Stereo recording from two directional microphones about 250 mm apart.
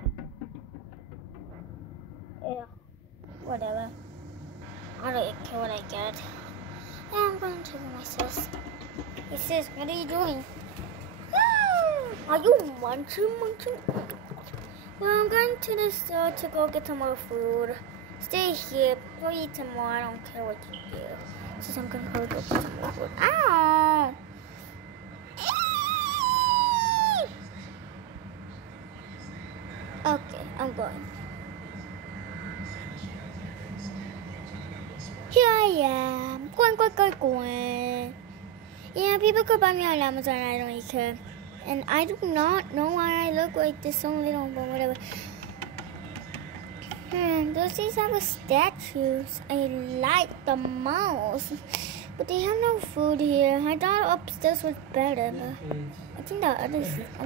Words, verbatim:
Yeah, whatever. I don't care what I get. I'm going to my sis. Hey sis, what are you doing? Are you munching, munching? Well, I'm going to the store to go get some more food. Stay here. We'll eat some more. I don't care what you do. Since I'm going to go get some more food. Ow! Okay, I'm going. Here I am. Going, going, going, going. Yeah, people could buy me on Amazon. I don't really care. And I do not know why I look like this so little, but whatever. Hmm, those these are statues I like the most. But they have no food here. I thought upstairs was better, but I think the others.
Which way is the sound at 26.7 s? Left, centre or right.
Centre.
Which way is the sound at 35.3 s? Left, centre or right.
Centre.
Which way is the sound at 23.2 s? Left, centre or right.
Centre.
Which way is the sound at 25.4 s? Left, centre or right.
Centre.